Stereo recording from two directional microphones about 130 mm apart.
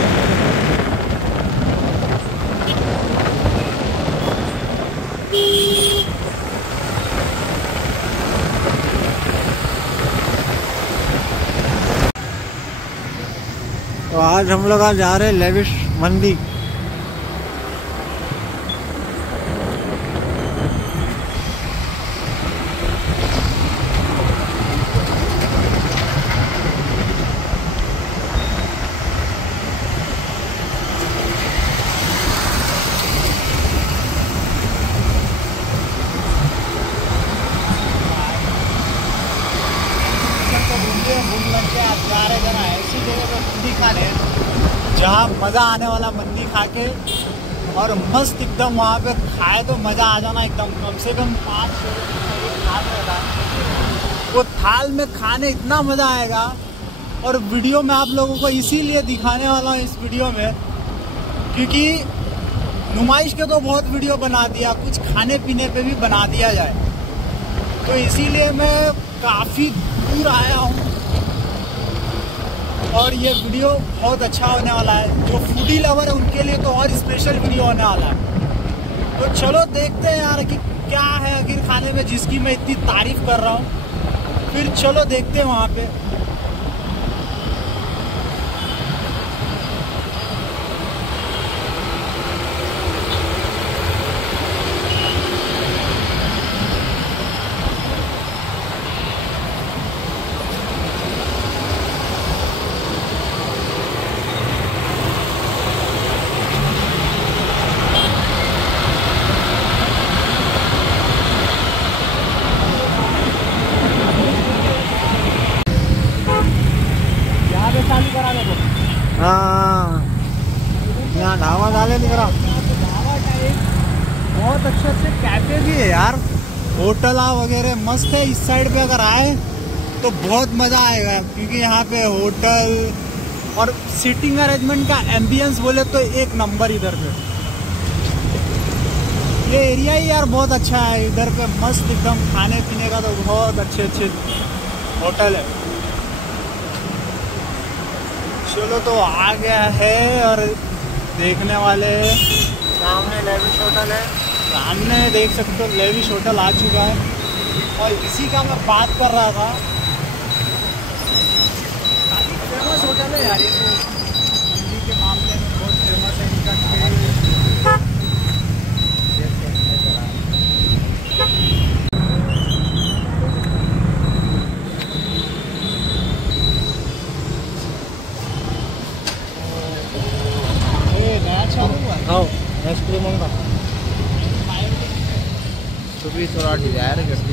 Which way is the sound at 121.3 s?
5° right (ahead or behind).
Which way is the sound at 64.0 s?
90° right.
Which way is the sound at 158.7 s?
65° right (ahead or behind).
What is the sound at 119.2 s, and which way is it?
Speech, 5° right (ahead or behind).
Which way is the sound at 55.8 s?
55° right (ahead or behind).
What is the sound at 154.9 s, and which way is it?
Speech, 55° right (ahead or behind).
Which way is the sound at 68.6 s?
75° right (ahead or behind).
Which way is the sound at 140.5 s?
60° right (ahead or behind).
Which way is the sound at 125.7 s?
15° left (ahead or behind).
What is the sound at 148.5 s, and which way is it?
Speech, 60° right (ahead or behind).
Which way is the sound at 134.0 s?
50° right (ahead or behind).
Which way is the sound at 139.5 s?
65° right (ahead or behind).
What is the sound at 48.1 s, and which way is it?
Speech, 55° right (ahead or behind).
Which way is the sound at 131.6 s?
90° right.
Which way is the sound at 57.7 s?
60° right (ahead or behind).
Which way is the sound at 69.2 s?
55° right (ahead or behind).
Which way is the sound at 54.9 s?
45° right (ahead or behind).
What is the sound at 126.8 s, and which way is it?
Speech, 60° right (ahead or behind).